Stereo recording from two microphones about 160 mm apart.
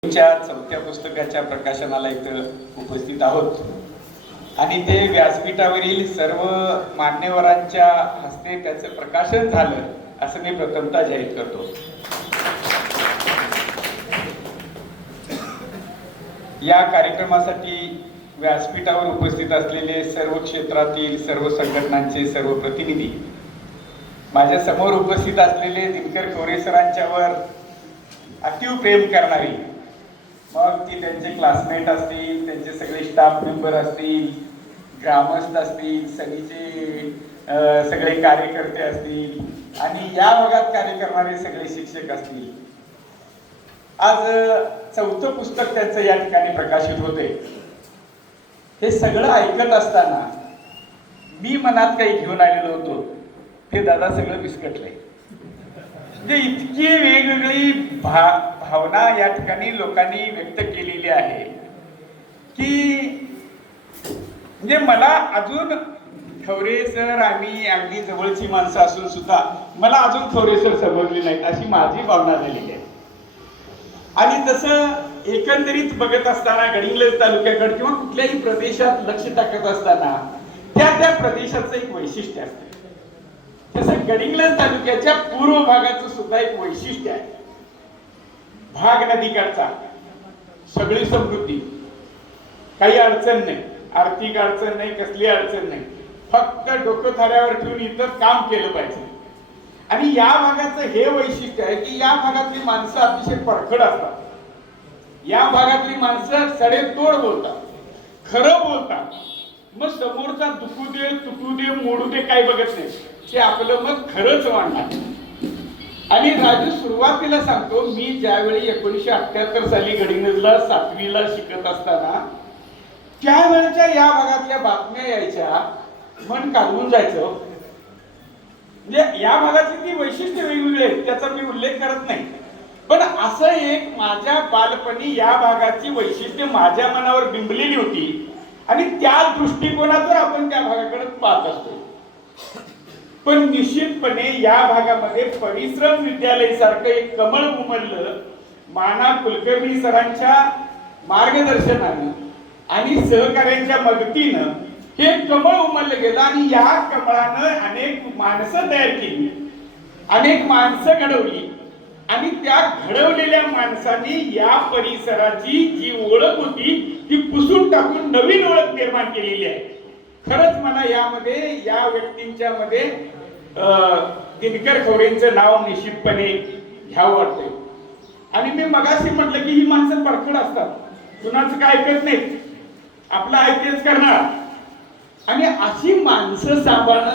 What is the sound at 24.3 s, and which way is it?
A man's voice, 30° left (ahead or behind).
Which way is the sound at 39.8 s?
25° left (ahead or behind).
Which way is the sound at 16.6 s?
30° left (ahead or behind).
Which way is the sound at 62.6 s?
30° left (ahead or behind).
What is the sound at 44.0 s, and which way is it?
A man's voice, 20° left (ahead or behind).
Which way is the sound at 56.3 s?
25° left (ahead or behind).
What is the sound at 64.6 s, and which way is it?
A man's voice, 30° left (ahead or behind).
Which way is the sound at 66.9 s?
30° left (ahead or behind).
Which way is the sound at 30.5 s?
20° left (ahead or behind).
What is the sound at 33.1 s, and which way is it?
A man's voice, 20° left (ahead or behind).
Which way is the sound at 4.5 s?
30° left (ahead or behind).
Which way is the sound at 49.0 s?
20° left (ahead or behind).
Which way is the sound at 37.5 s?
20° left (ahead or behind).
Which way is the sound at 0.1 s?
30° left (ahead or behind).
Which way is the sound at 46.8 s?
25° left (ahead or behind).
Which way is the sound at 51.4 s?
25° left (ahead or behind).